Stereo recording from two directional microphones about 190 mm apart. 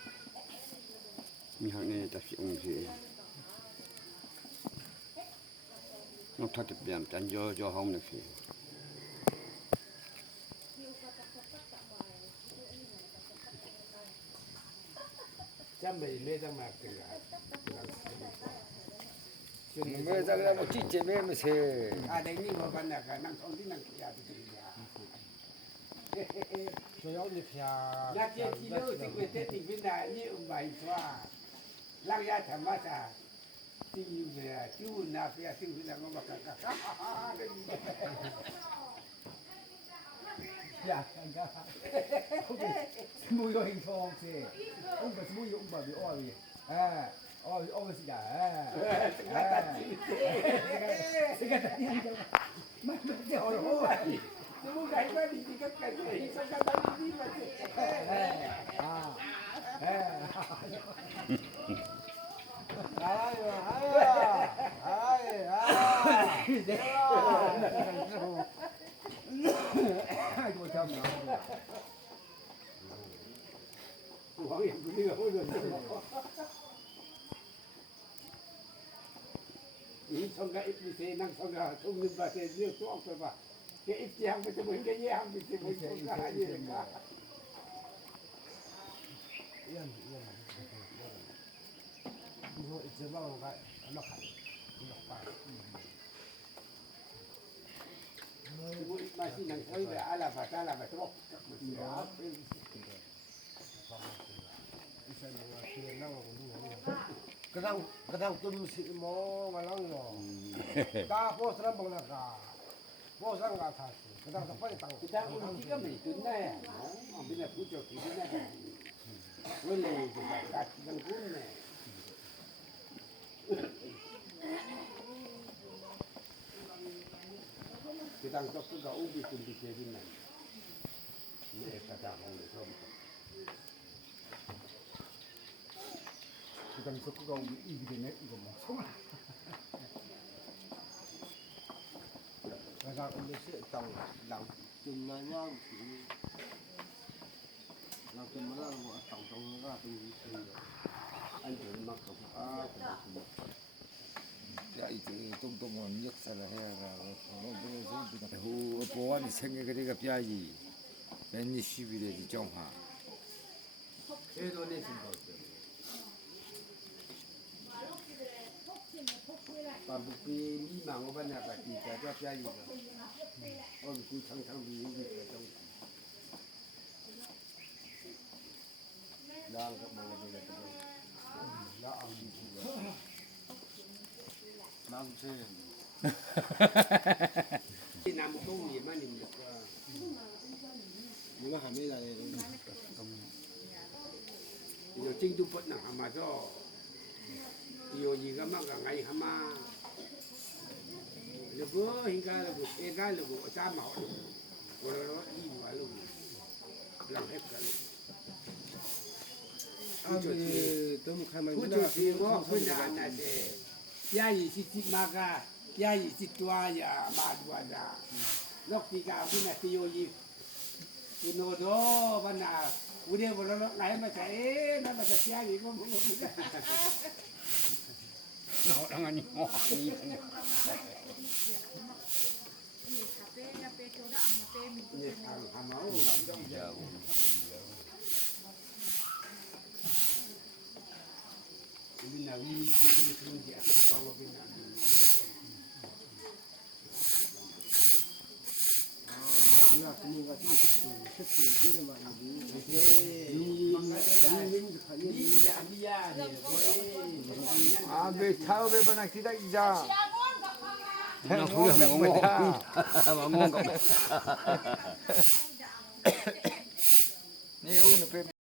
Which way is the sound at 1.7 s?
20° right (ahead or behind).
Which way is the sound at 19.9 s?
50° right (ahead or behind).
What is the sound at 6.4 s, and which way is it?
Speech, 25° right (ahead or behind).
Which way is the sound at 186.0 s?
40° right (ahead or behind).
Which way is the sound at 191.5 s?
55° left (ahead or behind).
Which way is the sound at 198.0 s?
55° left (ahead or behind).